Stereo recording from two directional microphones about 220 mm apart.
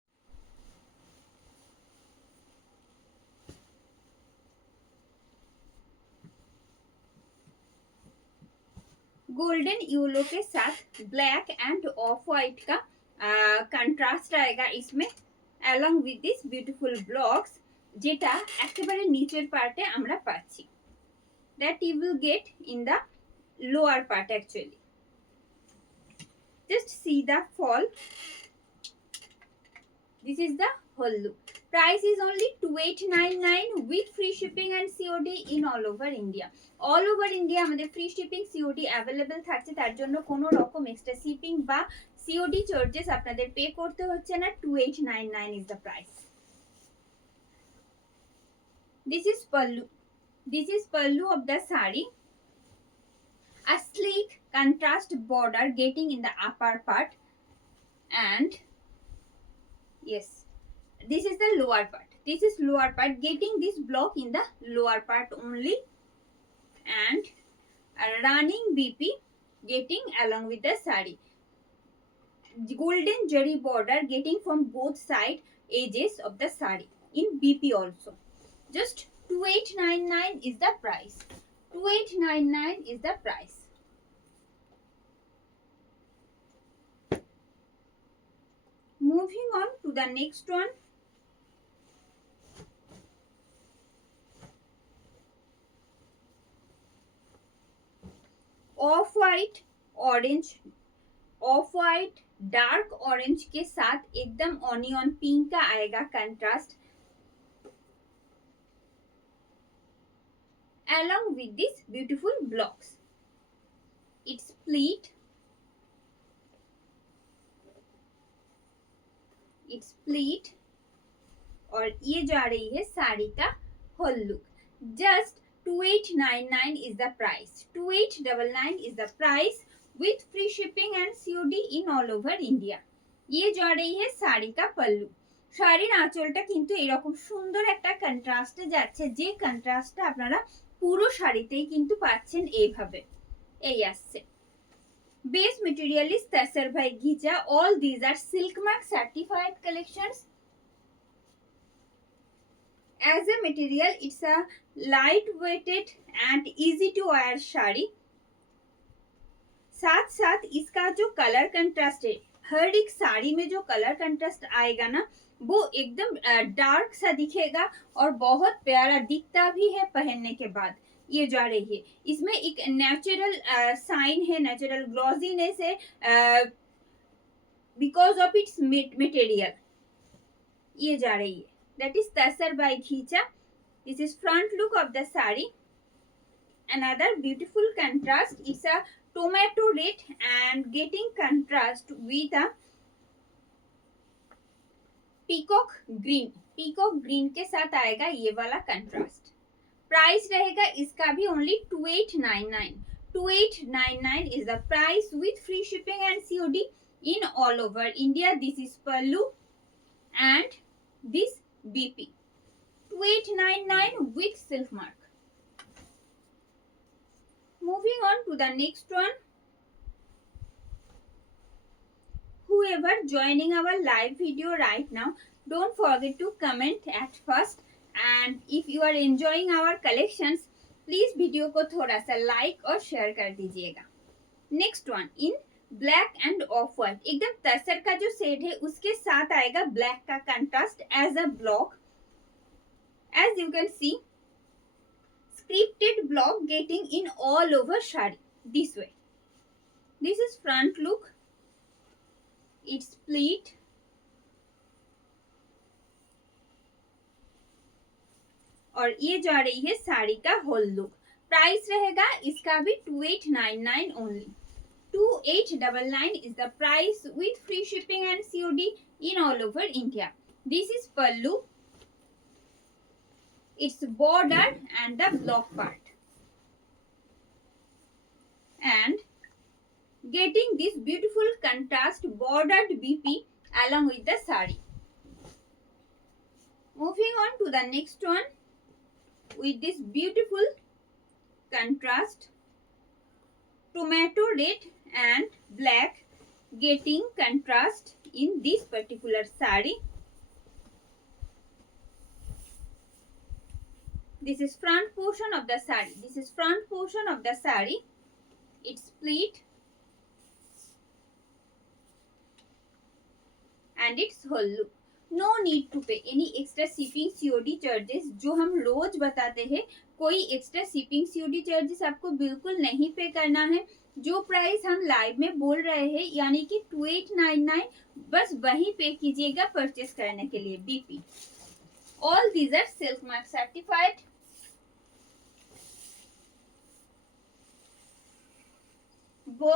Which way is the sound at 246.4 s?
10° left (ahead or behind).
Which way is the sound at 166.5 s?
15° left (ahead or behind).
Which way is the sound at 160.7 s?
15° left (ahead or behind).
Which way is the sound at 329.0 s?
15° left (ahead or behind).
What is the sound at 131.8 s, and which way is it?
A woman's voice, 15° left (ahead or behind).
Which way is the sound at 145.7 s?
15° left (ahead or behind).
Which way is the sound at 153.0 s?
15° left (ahead or behind).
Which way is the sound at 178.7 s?
15° left (ahead or behind).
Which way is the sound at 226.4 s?
15° left (ahead or behind).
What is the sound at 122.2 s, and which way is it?
A woman's voice, 15° left (ahead or behind).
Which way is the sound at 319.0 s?
15° left (ahead or behind).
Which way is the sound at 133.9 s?
15° left (ahead or behind).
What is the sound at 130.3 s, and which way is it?
A woman's voice, 15° left (ahead or behind).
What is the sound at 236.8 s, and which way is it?
A woman's voice, 15° left (ahead or behind).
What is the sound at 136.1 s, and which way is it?
A woman's voice, 15° left (ahead or behind).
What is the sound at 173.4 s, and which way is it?
A woman's voice, 15° left (ahead or behind).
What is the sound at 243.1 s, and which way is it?
A woman's voice, 15° left (ahead or behind).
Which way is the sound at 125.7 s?
15° left (ahead or behind).